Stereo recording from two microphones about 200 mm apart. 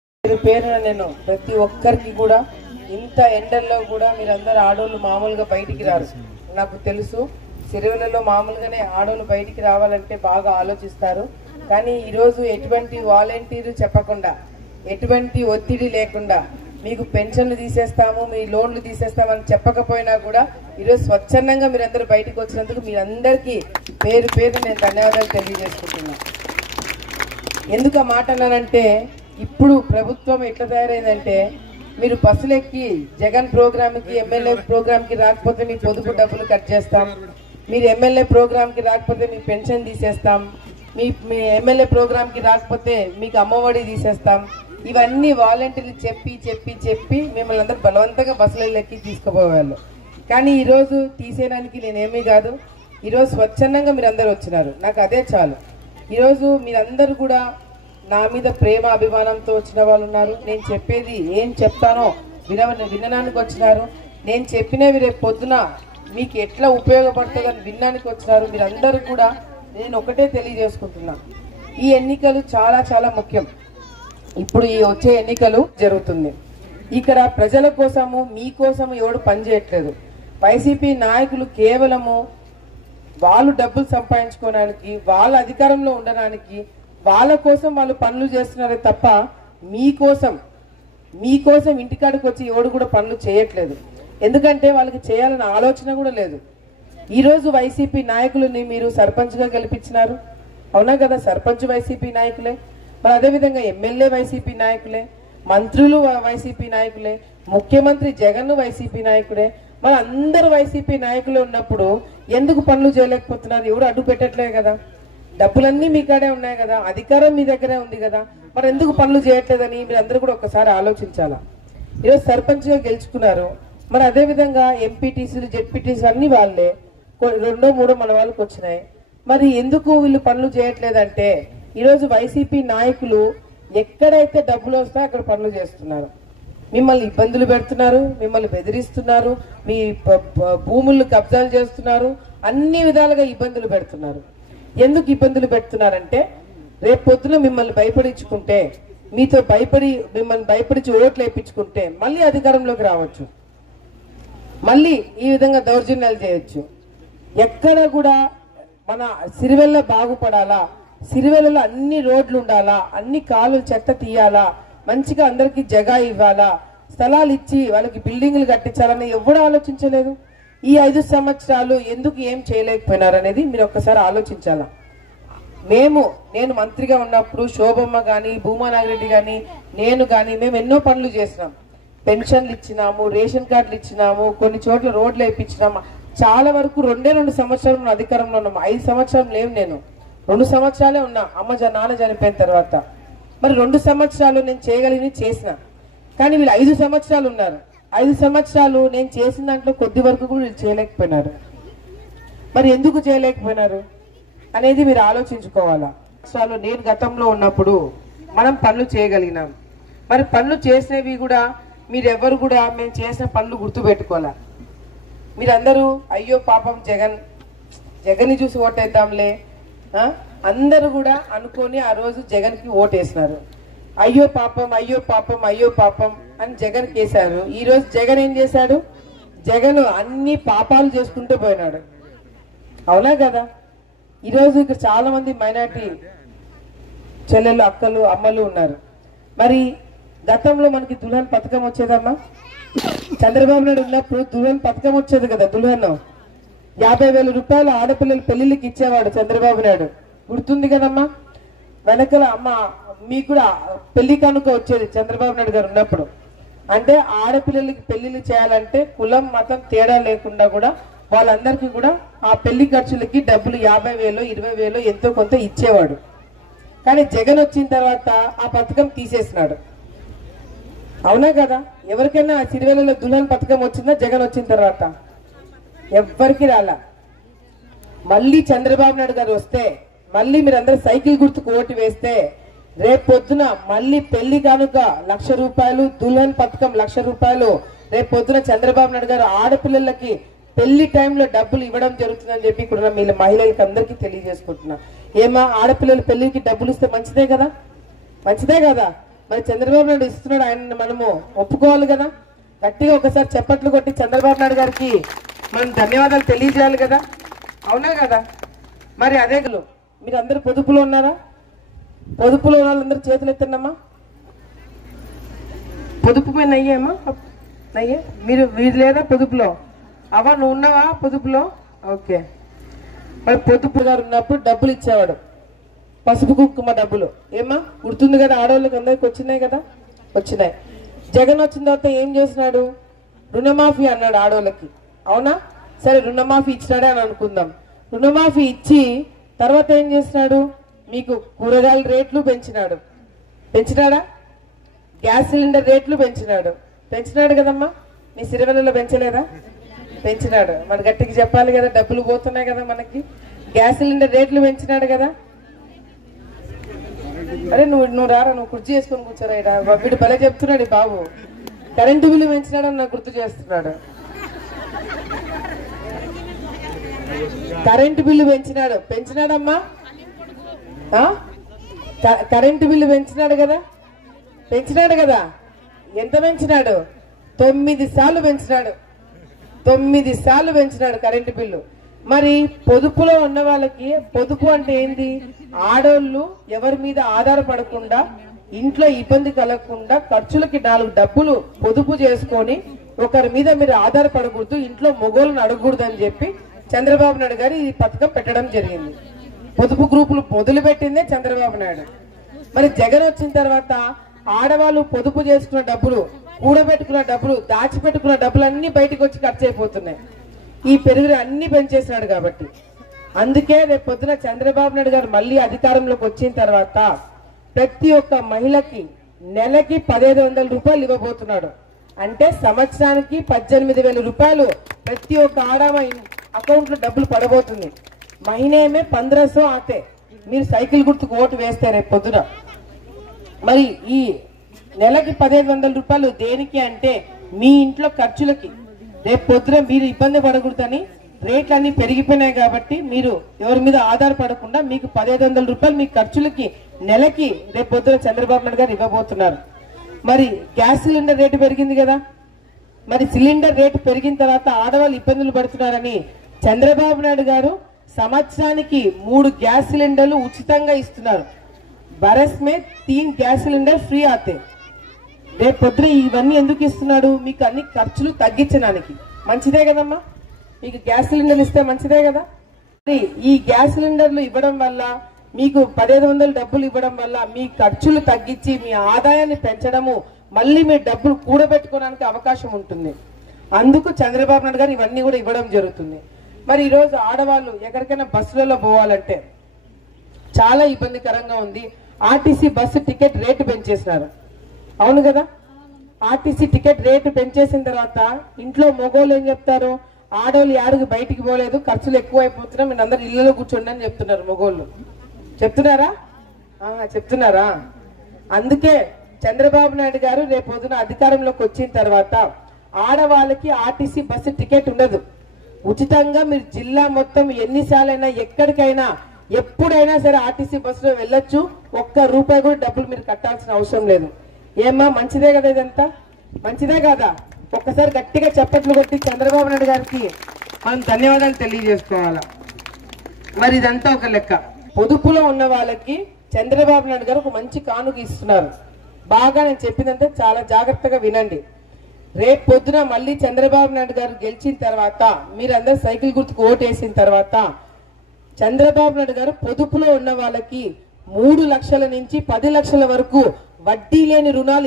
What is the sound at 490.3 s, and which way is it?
A woman's voice, 30° right (ahead or behind).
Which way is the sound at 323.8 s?
25° right (ahead or behind).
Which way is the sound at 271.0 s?
30° right (ahead or behind).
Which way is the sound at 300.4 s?
30° right (ahead or behind).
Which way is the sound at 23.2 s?
40° right (ahead or behind).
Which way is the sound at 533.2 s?
55° left (ahead or behind).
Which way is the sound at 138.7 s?
30° right (ahead or behind).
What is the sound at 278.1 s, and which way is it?
A man's voice, 30° right (ahead or behind).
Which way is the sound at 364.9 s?
55° left (ahead or behind).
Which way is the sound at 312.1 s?
30° right (ahead or behind).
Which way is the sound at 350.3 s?
30° right (ahead or behind).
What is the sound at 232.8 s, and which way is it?
A man's voice, 30° right (ahead or behind).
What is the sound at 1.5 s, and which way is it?
A woman's voice, 35° right (ahead or behind).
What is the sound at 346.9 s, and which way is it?
A man's voice, 30° right (ahead or behind).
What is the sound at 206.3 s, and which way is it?
Speech, 25° left (ahead or behind).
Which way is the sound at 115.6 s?
30° right (ahead or behind).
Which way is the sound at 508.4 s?
30° right (ahead or behind).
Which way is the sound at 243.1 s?
35° right (ahead or behind).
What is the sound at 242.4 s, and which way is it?
Children playing, centre (ahead or behind).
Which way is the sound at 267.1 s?
35° right (ahead or behind).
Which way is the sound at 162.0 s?
30° right (ahead or behind).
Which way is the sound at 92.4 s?
35° right (ahead or behind).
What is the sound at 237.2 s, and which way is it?
A man's voice, 35° right (ahead or behind).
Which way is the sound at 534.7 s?
30° right (ahead or behind).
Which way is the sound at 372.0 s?
30° right (ahead or behind).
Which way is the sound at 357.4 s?
35° right (ahead or behind).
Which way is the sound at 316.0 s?
45° left (ahead or behind).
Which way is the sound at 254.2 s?
35° right (ahead or behind).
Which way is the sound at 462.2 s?
35° right (ahead or behind).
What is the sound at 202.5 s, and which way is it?
A woman's voice, 35° right (ahead or behind).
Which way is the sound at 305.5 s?
45° left (ahead or behind).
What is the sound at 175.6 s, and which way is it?
Speech, 30° right (ahead or behind).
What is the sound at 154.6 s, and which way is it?
Speech, 35° right (ahead or behind).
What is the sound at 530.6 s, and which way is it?
Speech, 35° left (ahead or behind).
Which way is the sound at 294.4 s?
45° right (ahead or behind).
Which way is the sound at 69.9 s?
30° right (ahead or behind).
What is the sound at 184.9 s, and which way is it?
A man's voice, 30° right (ahead or behind).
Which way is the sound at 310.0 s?
30° right (ahead or behind).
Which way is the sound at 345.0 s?
30° right (ahead or behind).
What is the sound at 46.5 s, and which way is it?
A woman's voice, 30° right (ahead or behind).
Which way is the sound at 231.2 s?
35° right (ahead or behind).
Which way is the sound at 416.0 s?
30° right (ahead or behind).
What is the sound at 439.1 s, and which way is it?
A man's voice, 35° right (ahead or behind).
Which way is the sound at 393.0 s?
30° right (ahead or behind).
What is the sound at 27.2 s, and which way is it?
A woman's voice, 40° right (ahead or behind).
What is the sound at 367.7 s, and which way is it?
A man's voice, 30° right (ahead or behind).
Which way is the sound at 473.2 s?
30° right (ahead or behind).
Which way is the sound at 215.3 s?
25° right (ahead or behind).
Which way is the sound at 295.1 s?
30° right (ahead or behind).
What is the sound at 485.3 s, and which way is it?
A woman's voice, 30° right (ahead or behind).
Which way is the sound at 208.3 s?
50° left (ahead or behind).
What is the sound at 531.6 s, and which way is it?
A man's voice, 55° left (ahead or behind).